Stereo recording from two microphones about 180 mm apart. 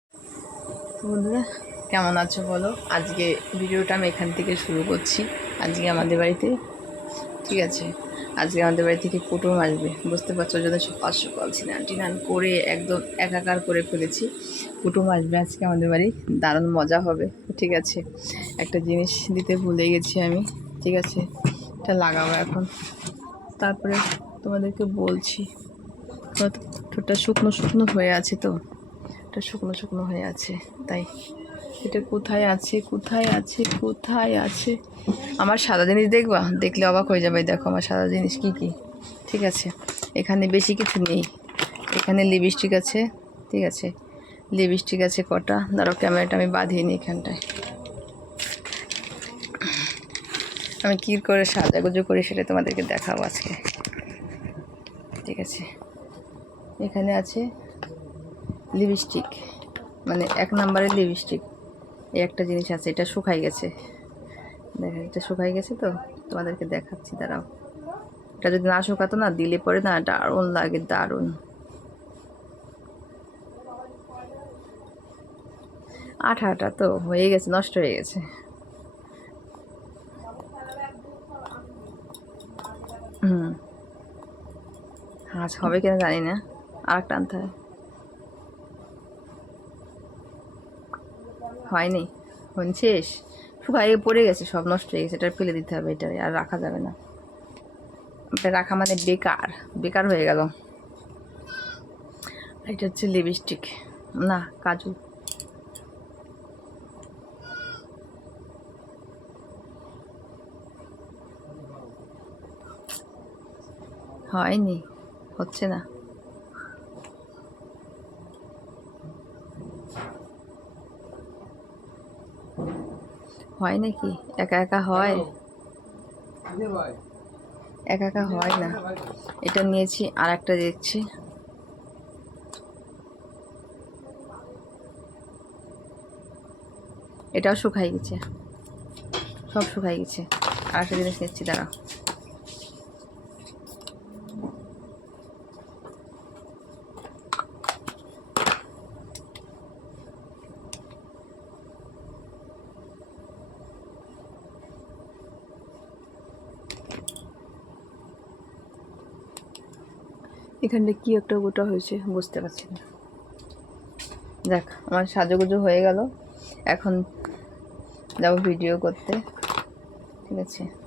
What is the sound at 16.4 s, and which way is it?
Speech, 10° left (ahead or behind).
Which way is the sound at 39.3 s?
10° left (ahead or behind).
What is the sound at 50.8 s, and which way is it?
Speech, 10° left (ahead or behind).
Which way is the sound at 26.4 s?
30° left (ahead or behind).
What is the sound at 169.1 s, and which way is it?
Dishes, 30° left (ahead or behind).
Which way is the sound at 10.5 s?
10° left (ahead or behind).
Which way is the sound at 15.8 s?
25° left (ahead or behind).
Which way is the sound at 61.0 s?
10° left (ahead or behind).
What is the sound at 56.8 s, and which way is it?
Speech, 10° left (ahead or behind).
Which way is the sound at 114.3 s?
5° left (ahead or behind).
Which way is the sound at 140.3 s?
30° left (ahead or behind).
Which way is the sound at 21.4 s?
40° left (ahead or behind).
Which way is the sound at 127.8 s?
10° left (ahead or behind).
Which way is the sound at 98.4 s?
5° left (ahead or behind).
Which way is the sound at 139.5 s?
10° left (ahead or behind).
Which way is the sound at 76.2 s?
10° left (ahead or behind).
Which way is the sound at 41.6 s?
25° left (ahead or behind).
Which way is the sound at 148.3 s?
30° left (ahead or behind).